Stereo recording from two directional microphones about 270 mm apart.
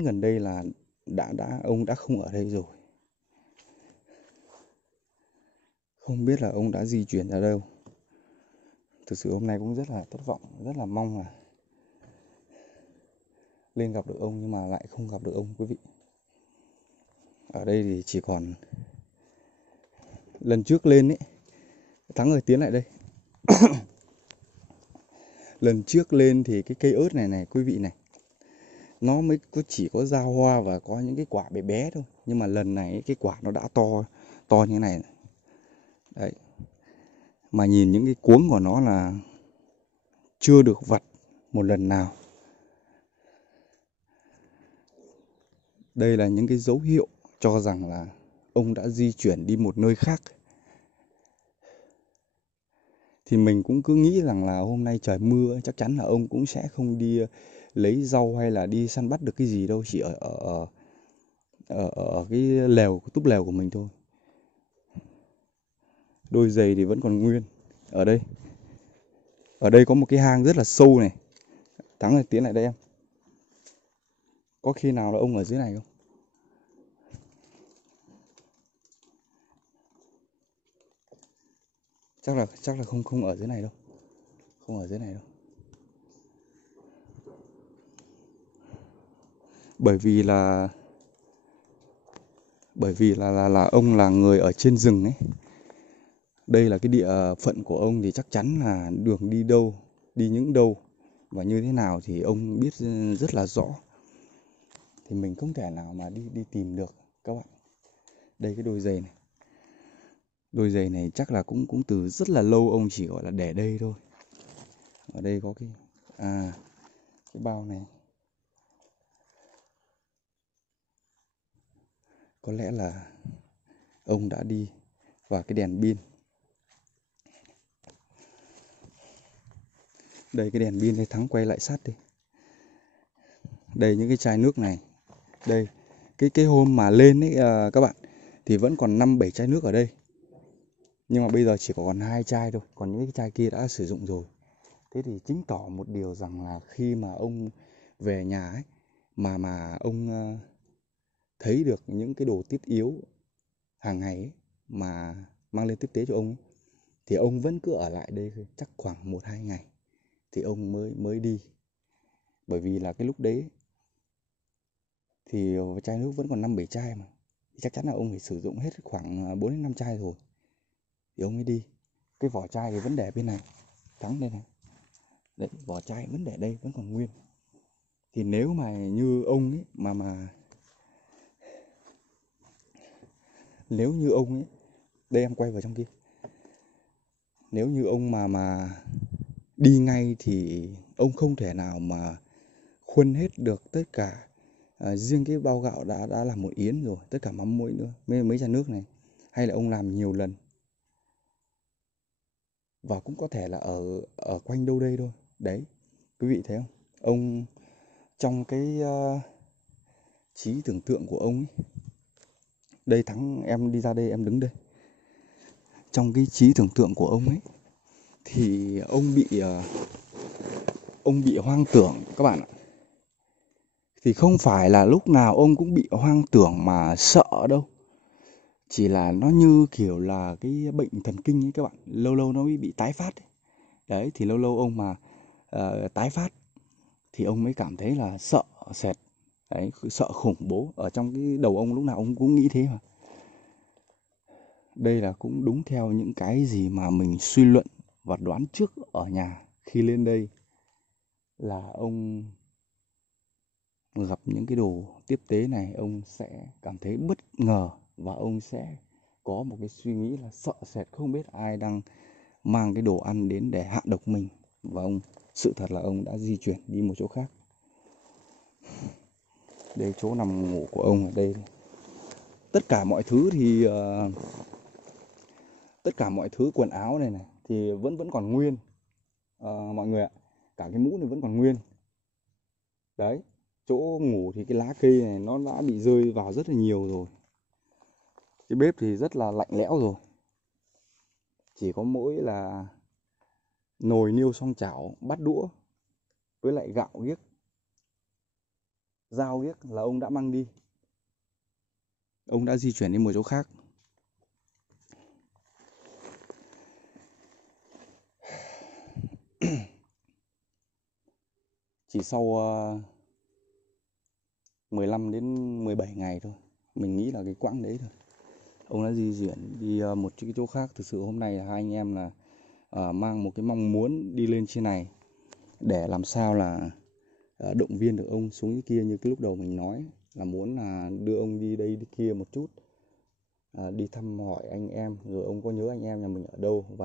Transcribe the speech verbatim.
Gần đây là đã đã ông đã không ở đây rồi. Không biết là ông đã di chuyển ra đâu. Thực sự hôm nay cũng rất là thất vọng, rất là mong là lên gặp được ông nhưng mà lại không gặp được ông quý vị. Ở đây thì chỉ còn lần trước lên ấy, Thắng ơi tiến lại đây. Lần trước lên thì cái cây ớt này này quý vị này, nó mới có chỉ có ra hoa và có những cái quả bé bé thôi. Nhưng mà lần này cái quả nó đã to to như thế này. Đấy. Mà nhìn những cái cuống của nó là chưa được vặt một lần nào. Đây là những cái dấu hiệu cho rằng là ông đã di chuyển đi một nơi khác. Thì mình cũng cứ nghĩ rằng là hôm nay trời mưa chắc chắn là ông cũng sẽ không đi lấy rau hay là đi săn bắt được cái gì đâu, chỉ ở ở ở, ở cái lều, túp lều của mình thôi. Đôi giày thì vẫn còn nguyên. Ở đây Ở đây có một cái hang rất là sâu này. Thắng ơi tiến lại đây em. Có khi nào là ông ở dưới này không? Chắc là chắc là không không ở dưới này đâu. Không ở dưới này đâu. Bởi vì là Bởi vì là là là ông là người ở trên rừng ấy. Đây là cái địa phận của ông thì chắc chắn là đường đi đâu, đi những đâu và như thế nào thì ông biết rất là rõ. Thì mình không thể nào mà đi đi tìm được các bạn. Đây cái đôi giày này. Đôi giày này chắc là cũng cũng từ rất là lâu ông chỉ gọi là để đây thôi. Ở đây có cái à cái bao này. Có lẽ là ông đã đi vào cái đèn pin. Đây cái đèn pin đây, Thắng quay lại sát đi. Đây những cái chai nước này. Đây cái cái hôm mà lên ấy à, các bạn thì vẫn còn năm bảy chai nước ở đây. Nhưng mà bây giờ chỉ còn hai chai thôi, còn những cái chai kia đã sử dụng rồi. Thế thì chứng tỏ một điều rằng là khi mà ông về nhà ấy mà mà ông uh, thấy được những cái đồ thiết yếu hàng ngày ấy, mà mang lên tiếp tế cho ông ấy, thì ông vẫn cứ ở lại đây chắc khoảng một hai ngày thì ông mới mới đi. Bởi vì là cái lúc đấy thì chai nước vẫn còn năm bảy chai mà, thì chắc chắn là ông phải sử dụng hết khoảng bốn đến năm chai rồi. thì ông ấy đi. Cái vỏ chai thì vẫn để bên này, trắng đây này. Đấy, vỏ chai vẫn để đây, vẫn còn nguyên. Thì nếu mà như ông ấy mà mà nếu như ông ấy, đây em quay vào trong kia, nếu như ông mà mà đi ngay thì ông không thể nào mà khuân hết được tất cả. À, riêng cái bao gạo đã đã làm một yến rồi, tất cả mắm muối nữa, mấy, mấy chai nước này, hay là ông làm nhiều lần. Và cũng có thể là ở ở quanh đâu đây thôi. Đấy, quý vị thấy không? Ông trong cái uh, trí tưởng tượng của ông ấy. Đây Thắng, em đi ra đây, em đứng đây. Trong cái trí tưởng tượng của ông ấy thì ông bị uh, ông bị hoang tưởng các bạn ạ. Thì không phải là lúc nào ông cũng bị hoang tưởng mà sợ đâu. Chỉ là nó như kiểu là cái bệnh thần kinh ấy các bạn. Lâu lâu nó mới bị tái phát ấy. Đấy, thì lâu lâu ông mà uh, tái phát thì ông mới cảm thấy là sợ sệt. Đấy, sợ khủng bố. Ở trong cái đầu ông lúc nào ông cũng nghĩ thế mà. Đây là cũng đúng theo những cái gì mà mình suy luận và đoán trước ở nhà. Khi lên đây là ông gặp những cái đồ tiếp tế này, ông sẽ cảm thấy bất ngờ. Và ông sẽ có một cái suy nghĩ là sợ sệt, không biết ai đang mang cái đồ ăn đến để hạ độc mình. Và ông, sự thật là ông đã di chuyển đi một chỗ khác. Đây chỗ nằm ngủ của ông ở đây. Tất cả mọi thứ thì uh, tất cả mọi thứ quần áo này này thì vẫn vẫn còn nguyên. Uh, mọi người ạ, cả cái mũ này vẫn còn nguyên. Đấy, chỗ ngủ thì cái lá cây này nó đã bị rơi vào rất là nhiều rồi. Cái bếp thì rất là lạnh lẽo rồi. Chỉ có mỗi là nồi niêu xoong chảo, bát đũa với lại gạo ghiếc, dao ghiếc là ông đã mang đi. Ông đã di chuyển đi một chỗ khác. Chỉ sau uh, mười lăm đến mười bảy ngày thôi. Mình nghĩ là cái quãng đấy thôi. Ông đã di chuyển đi uh, một cái chỗ khác. Thực sự hôm nay là hai anh em là uh, mang một cái mong muốn đi lên trên này để làm sao là uh, động viên được ông xuống cái kia. Như cái lúc đầu mình nói là muốn là đưa ông đi đây đi kia một chút, uh, đi thăm hỏi anh em, rồi ông có nhớ anh em nhà mình ở đâu. Và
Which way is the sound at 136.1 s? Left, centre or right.
Left.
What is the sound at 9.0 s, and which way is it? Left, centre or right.
Speech, left.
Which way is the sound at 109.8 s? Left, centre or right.
Left.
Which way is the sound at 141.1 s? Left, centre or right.
Left.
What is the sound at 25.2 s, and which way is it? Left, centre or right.
Speech, left.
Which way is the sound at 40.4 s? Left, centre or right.
Left.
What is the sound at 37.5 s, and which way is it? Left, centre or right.
Speech, left.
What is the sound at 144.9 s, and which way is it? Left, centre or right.
Speech, left.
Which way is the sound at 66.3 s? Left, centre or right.
Left.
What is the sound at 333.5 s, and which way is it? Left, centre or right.
Speech, left.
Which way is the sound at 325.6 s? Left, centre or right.
Centre.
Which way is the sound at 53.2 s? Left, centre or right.
Left.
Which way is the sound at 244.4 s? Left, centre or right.
Left.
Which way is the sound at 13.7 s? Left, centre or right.
Left.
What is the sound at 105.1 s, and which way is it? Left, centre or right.
Speech, left.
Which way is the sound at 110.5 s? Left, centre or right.
Left.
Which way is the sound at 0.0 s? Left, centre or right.
Left.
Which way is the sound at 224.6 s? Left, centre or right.
Left.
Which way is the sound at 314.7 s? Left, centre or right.
Left.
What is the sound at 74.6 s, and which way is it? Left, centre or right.
Speech, left.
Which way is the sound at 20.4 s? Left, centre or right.
Left.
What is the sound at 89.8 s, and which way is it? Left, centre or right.
Speech, left.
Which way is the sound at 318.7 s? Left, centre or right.
Centre.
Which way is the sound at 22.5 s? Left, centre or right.
Left.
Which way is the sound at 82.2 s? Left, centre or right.
Left.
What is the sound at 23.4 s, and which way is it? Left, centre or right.
Cough, centre.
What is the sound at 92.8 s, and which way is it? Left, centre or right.
Speech, left.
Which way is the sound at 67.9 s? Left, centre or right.
Left.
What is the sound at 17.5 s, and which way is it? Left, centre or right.
Speech, left.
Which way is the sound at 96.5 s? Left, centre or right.
Left.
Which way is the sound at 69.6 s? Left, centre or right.
Left.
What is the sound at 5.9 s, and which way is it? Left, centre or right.
Speech, left.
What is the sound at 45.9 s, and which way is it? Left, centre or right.
Speech, left.